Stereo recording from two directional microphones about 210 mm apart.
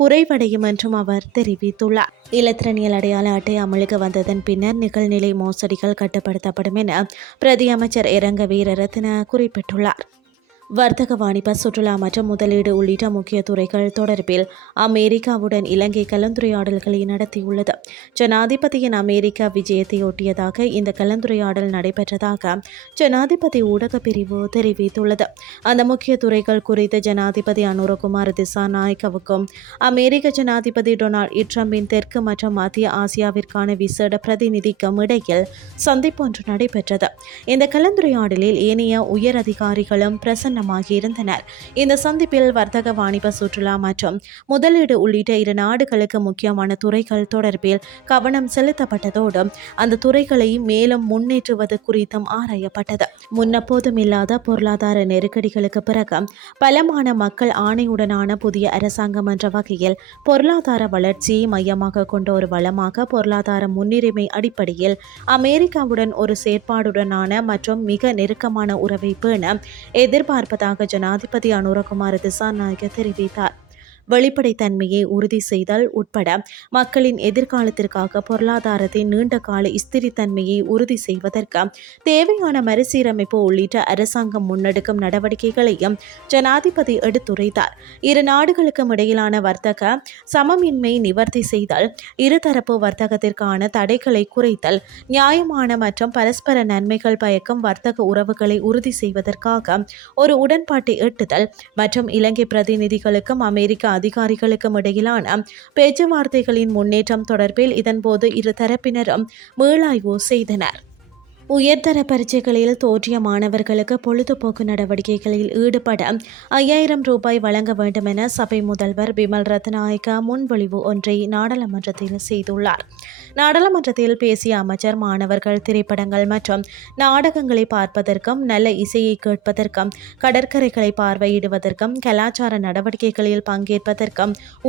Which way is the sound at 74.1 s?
40° right (ahead or behind).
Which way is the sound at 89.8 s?
40° right (ahead or behind).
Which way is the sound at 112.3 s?
35° right (ahead or behind).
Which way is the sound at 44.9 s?
40° right (ahead or behind).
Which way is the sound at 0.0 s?
40° right (ahead or behind).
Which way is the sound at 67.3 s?
40° right (ahead or behind).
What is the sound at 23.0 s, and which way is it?
Speech, 40° right (ahead or behind).